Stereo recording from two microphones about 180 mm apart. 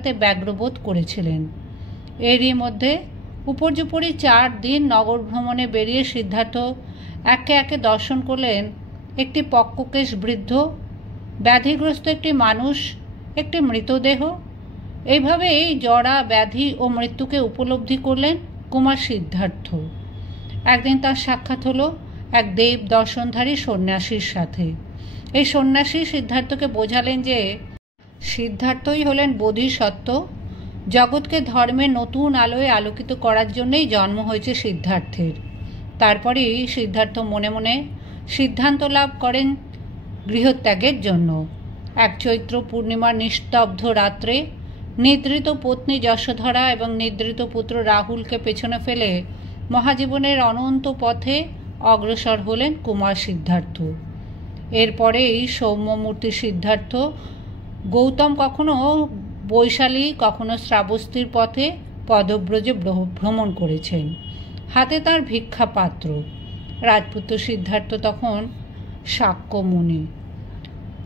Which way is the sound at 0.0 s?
35° right (ahead or behind).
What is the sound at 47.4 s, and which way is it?
A woman's voice, 35° right (ahead or behind).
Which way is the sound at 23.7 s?
35° right (ahead or behind).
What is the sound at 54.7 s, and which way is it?
A woman's voice, 35° right (ahead or behind).